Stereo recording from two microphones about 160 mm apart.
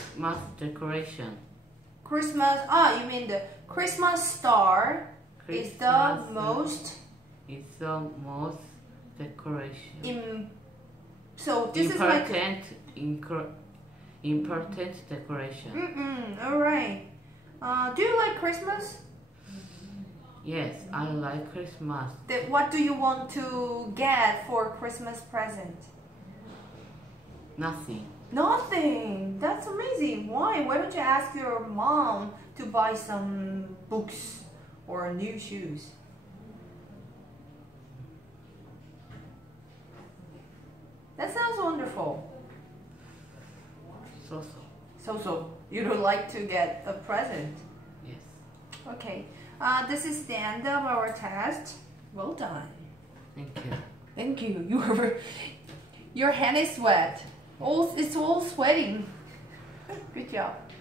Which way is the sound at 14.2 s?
5° right (ahead or behind).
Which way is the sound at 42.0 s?
20° right (ahead or behind).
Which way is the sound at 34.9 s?
15° right (ahead or behind).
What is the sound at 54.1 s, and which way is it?
A woman's voice, 30° right (ahead or behind).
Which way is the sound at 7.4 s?
5° right (ahead or behind).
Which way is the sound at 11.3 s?
20° right (ahead or behind).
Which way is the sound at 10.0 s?
20° right (ahead or behind).